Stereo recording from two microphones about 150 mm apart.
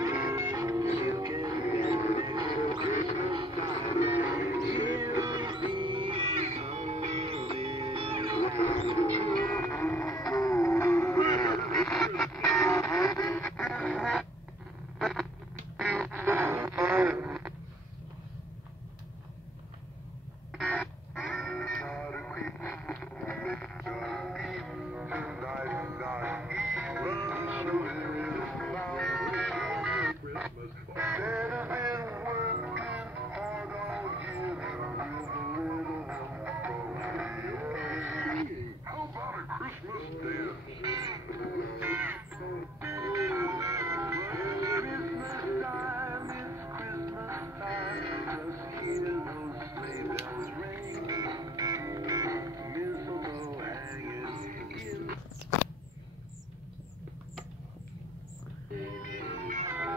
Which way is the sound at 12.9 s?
25° left (ahead or behind).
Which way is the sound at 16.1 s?
15° right (ahead or behind).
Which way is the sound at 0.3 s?
25° right (ahead or behind).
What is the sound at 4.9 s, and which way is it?
Music, 25° right (ahead or behind).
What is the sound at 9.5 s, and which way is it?
Music, 10° left (ahead or behind).